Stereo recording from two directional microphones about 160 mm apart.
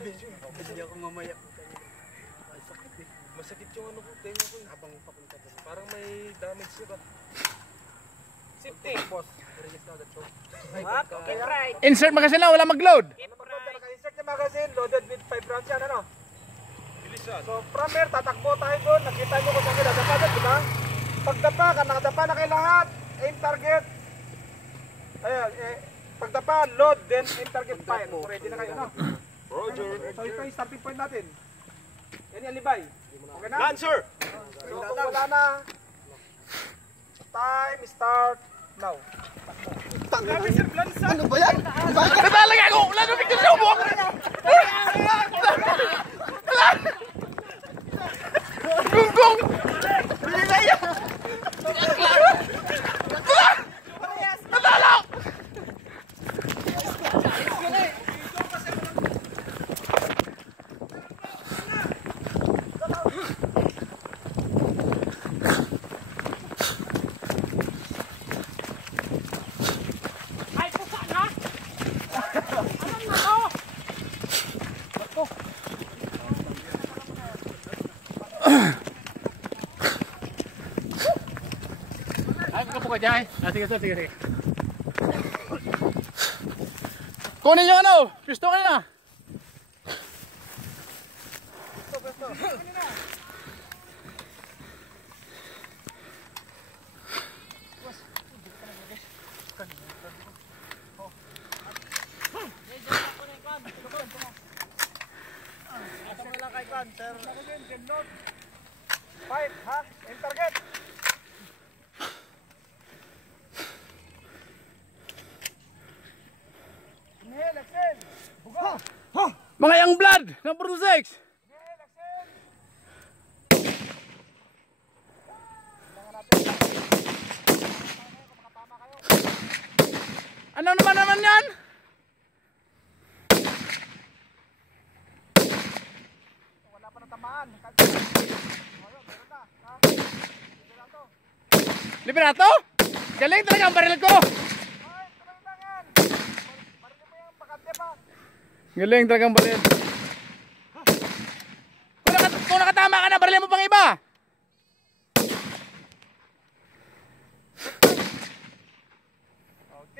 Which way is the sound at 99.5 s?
20° left (ahead or behind).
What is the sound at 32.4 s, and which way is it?
Speech, 5° right (ahead or behind).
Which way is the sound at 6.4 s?
Centre (ahead or behind).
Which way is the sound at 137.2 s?
10° left (ahead or behind).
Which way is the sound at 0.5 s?
15° right (ahead or behind).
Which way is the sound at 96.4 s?
20° left (ahead or behind).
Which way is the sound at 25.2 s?
10° right (ahead or behind).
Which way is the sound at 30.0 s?
5° right (ahead or behind).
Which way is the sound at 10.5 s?
5° left (ahead or behind).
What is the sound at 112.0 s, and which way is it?
Hiccup, centre (ahead or behind).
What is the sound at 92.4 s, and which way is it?
Speech, 75° left (ahead or behind).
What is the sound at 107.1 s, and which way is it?
Vehicle, 55° right (ahead or behind).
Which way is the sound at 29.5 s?
5° left (ahead or behind).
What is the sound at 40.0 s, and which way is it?
Speech, 20° right (ahead or behind).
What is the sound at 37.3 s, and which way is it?
Speech, 15° right (ahead or behind).